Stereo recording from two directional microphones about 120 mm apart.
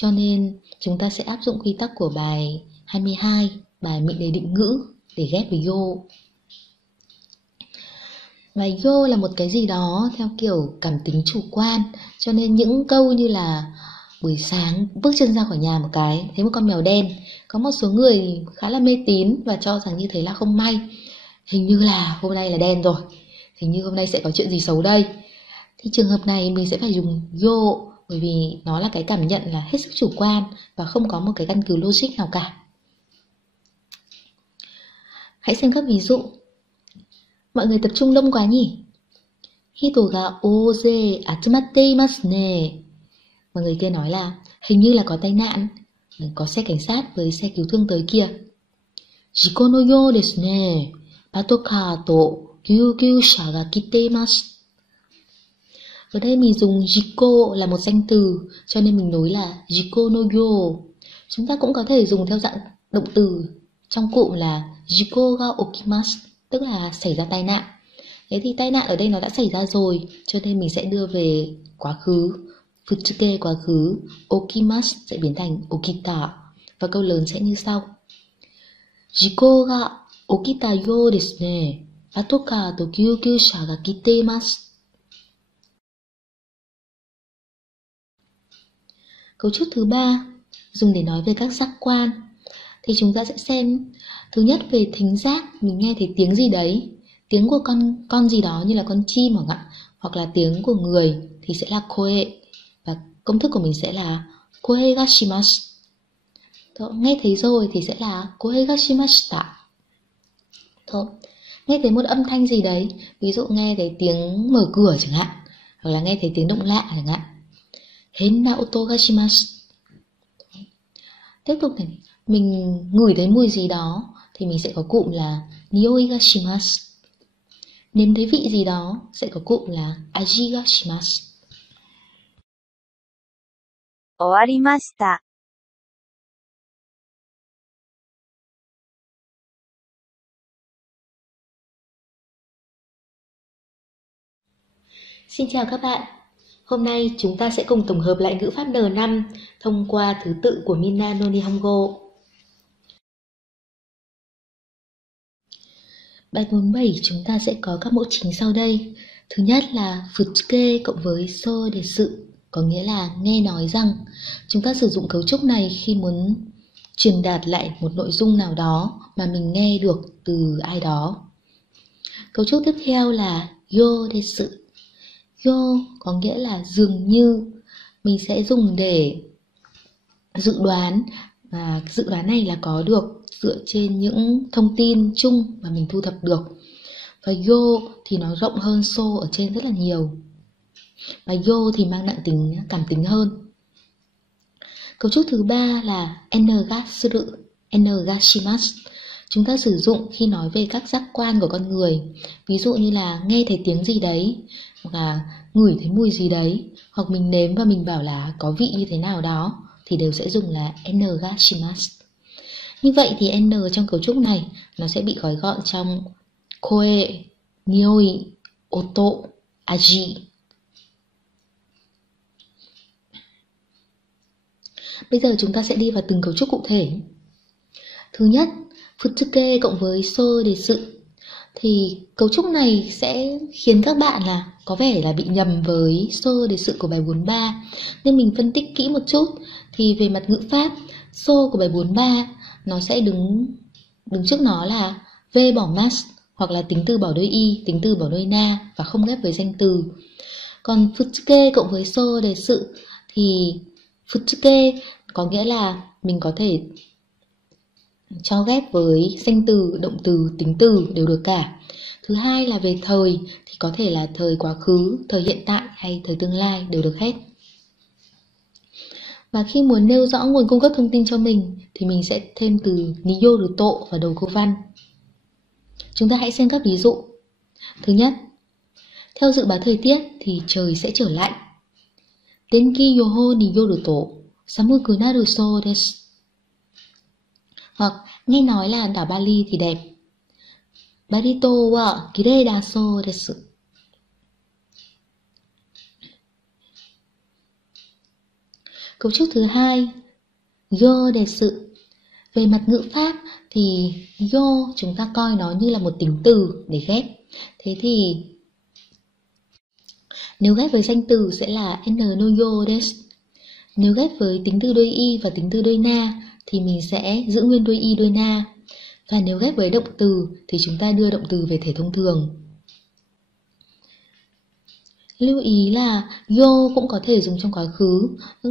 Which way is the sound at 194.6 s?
50° left (ahead or behind).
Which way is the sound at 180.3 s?
40° left (ahead or behind).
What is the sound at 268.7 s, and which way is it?
A woman's voice, 45° left (ahead or behind).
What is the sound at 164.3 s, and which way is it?
Speech, 40° left (ahead or behind).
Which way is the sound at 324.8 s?
55° left (ahead or behind).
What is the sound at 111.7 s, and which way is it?
A woman's voice, 40° left (ahead or behind).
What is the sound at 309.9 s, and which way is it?
A woman's voice, 60° left (ahead or behind).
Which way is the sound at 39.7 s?
40° left (ahead or behind).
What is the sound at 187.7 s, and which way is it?
A woman's voice, 40° left (ahead or behind).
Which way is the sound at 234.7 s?
50° left (ahead or behind).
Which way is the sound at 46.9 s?
45° left (ahead or behind).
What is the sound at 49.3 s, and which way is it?
Speech, 35° left (ahead or behind).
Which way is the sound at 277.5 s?
50° left (ahead or behind).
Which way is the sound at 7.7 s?
40° left (ahead or behind).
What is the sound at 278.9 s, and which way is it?
A woman's voice, 45° left (ahead or behind).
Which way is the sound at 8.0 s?
60° left (ahead or behind).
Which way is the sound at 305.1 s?
35° left (ahead or behind).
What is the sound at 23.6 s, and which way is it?
Speech, 40° left (ahead or behind).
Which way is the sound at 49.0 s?
40° left (ahead or behind).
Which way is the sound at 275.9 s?
50° left (ahead or behind).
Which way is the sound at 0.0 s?
45° left (ahead or behind).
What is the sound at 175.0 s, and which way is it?
Speech, 35° left (ahead or behind).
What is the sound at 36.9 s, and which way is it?
Clicking, 50° left (ahead or behind).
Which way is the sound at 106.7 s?
45° left (ahead or behind).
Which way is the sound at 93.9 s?
45° left (ahead or behind).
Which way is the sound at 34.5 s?
45° left (ahead or behind).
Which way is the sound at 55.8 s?
55° left (ahead or behind).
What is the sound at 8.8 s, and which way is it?
Speech, 35° left (ahead or behind).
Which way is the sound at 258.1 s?
50° left (ahead or behind).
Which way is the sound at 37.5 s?
45° left (ahead or behind).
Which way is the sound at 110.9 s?
50° left (ahead or behind).